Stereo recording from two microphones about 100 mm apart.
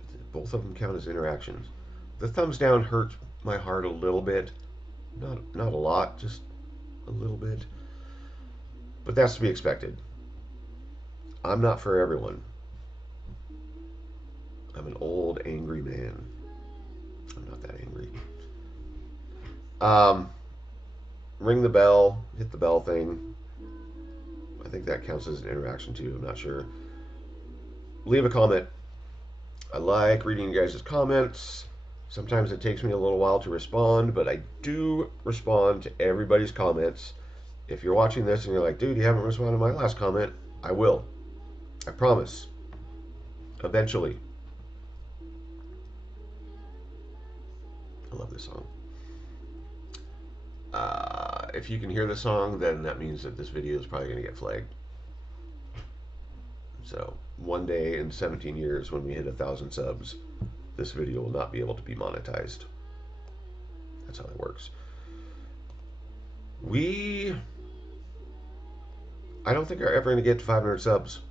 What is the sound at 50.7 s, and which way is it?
Speech, 10° left (ahead or behind).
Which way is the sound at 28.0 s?
5° left (ahead or behind).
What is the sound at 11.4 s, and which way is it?
Speech, 5° left (ahead or behind).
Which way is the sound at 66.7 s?
5° left (ahead or behind).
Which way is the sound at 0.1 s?
5° left (ahead or behind).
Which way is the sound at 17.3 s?
5° left (ahead or behind).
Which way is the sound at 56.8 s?
5° left (ahead or behind).